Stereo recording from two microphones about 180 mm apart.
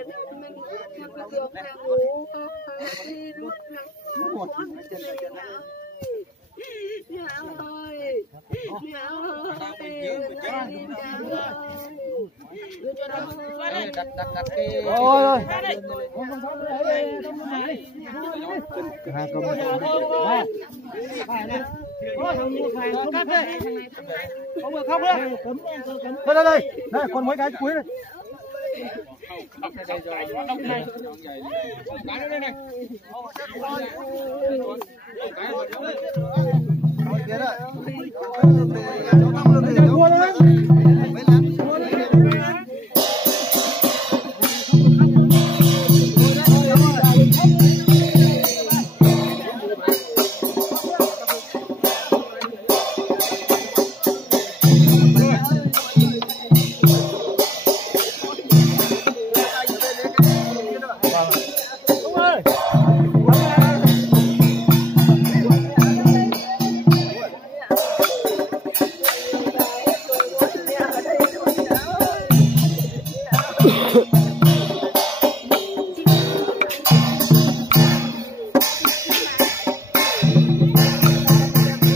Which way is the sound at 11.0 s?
45° left (ahead or behind).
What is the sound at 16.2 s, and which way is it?
A man's voice, 60° left (ahead or behind).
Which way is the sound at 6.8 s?
50° left (ahead or behind).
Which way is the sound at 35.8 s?
35° right (ahead or behind).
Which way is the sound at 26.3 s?
5° right (ahead or behind).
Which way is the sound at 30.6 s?
45° left (ahead or behind).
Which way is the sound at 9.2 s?
50° left (ahead or behind).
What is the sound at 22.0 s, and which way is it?
A man's voice, 60° left (ahead or behind).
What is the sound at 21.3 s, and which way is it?
A man's voice, 45° left (ahead or behind).